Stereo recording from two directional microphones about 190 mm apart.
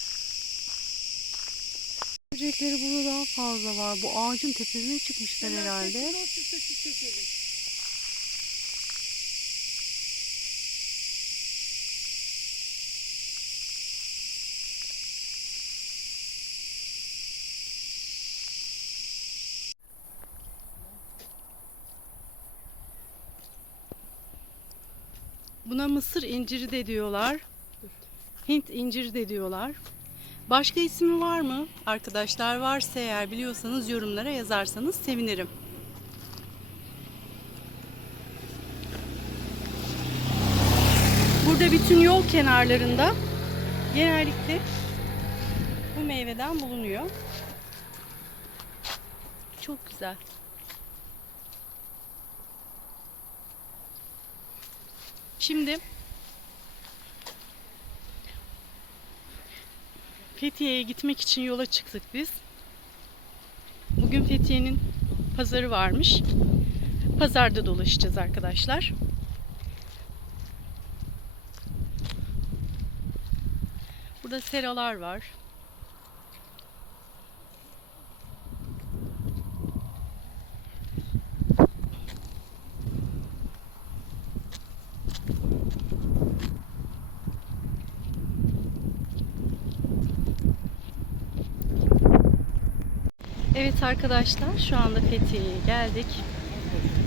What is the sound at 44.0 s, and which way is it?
Speech, 5° right (ahead or behind).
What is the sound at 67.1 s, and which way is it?
Speech, centre (ahead or behind).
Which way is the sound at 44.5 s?
70° left (ahead or behind).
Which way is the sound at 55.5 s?
Centre (ahead or behind).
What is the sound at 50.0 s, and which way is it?
Speech, 10° right (ahead or behind).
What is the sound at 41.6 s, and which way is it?
Speech, 5° right (ahead or behind).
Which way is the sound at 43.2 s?
65° left (ahead or behind).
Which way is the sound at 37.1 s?
40° right (ahead or behind).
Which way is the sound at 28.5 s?
10° left (ahead or behind).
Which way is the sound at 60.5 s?
Centre (ahead or behind).